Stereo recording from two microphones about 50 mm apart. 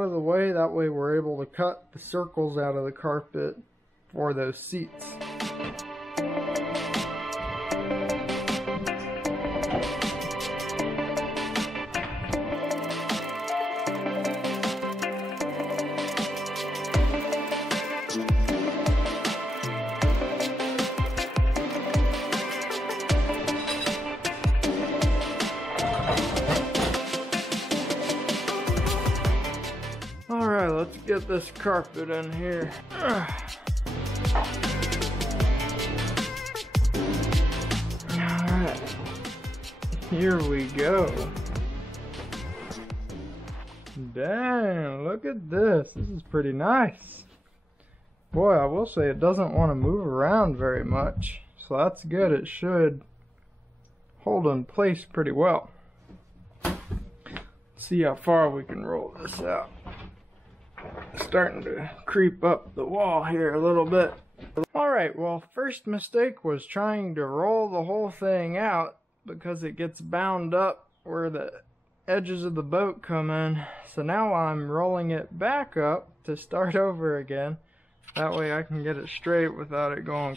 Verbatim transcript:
out of the way, that way we're able to cut the circles out of the carpet for those seats. Alright, let's get this carpet in here. Ugh. Alright, here we go. Dang, look at this. This is pretty nice. Boy, I will say it doesn't want to move around very much, so that's good. It should hold in place pretty well. See how far we can roll this out. Starting to creep up the wall here a little bit. Alright, well, first mistake was trying to roll the whole thing out because it gets bound up where the edges of the boat come in. So now I'm rolling it back up to start over again. That way I can get it straight without it going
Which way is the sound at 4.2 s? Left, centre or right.
Right.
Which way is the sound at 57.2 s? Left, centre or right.
Right.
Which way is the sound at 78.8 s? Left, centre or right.
Centre.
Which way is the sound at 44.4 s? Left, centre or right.
Right.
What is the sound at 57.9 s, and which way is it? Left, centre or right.
Speech, right.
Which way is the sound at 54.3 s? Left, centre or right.
Right.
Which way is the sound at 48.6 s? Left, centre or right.
Right.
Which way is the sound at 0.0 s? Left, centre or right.
Right.